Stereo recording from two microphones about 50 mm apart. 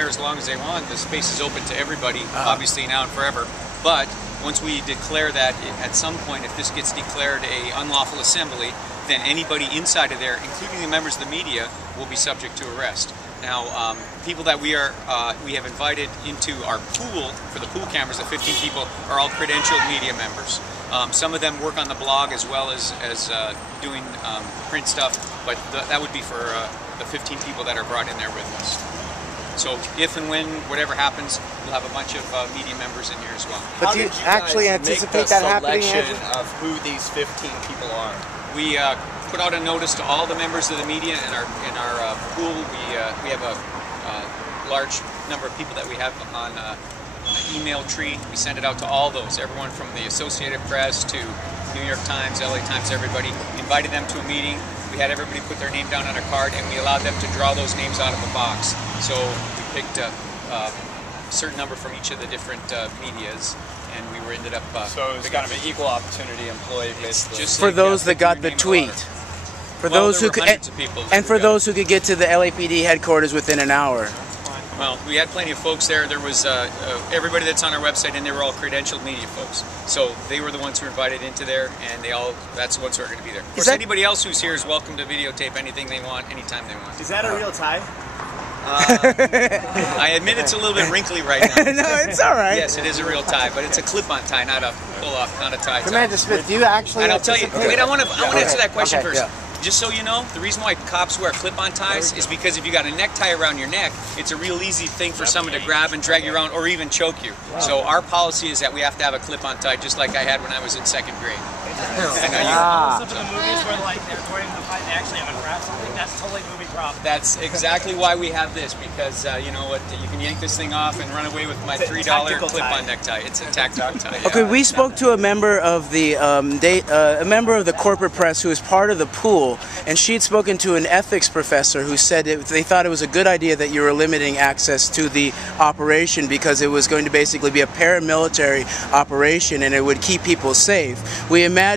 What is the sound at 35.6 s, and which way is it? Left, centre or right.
Speech, left.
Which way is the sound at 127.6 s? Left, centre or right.
Centre.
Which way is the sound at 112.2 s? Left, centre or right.
Right.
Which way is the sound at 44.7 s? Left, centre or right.
Centre.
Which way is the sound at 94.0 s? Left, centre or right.
Centre.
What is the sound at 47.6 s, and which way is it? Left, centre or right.
Speech, centre.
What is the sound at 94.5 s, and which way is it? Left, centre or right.
Speech, centre.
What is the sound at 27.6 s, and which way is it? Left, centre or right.
Speech, centre.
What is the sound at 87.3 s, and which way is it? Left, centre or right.
Speech, left.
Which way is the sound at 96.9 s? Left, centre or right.
Centre.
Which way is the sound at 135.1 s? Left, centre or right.
Centre.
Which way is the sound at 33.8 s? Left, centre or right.
Right.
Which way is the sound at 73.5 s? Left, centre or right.
Centre.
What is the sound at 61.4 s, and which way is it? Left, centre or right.
Speech, centre.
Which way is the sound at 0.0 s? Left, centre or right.
Centre.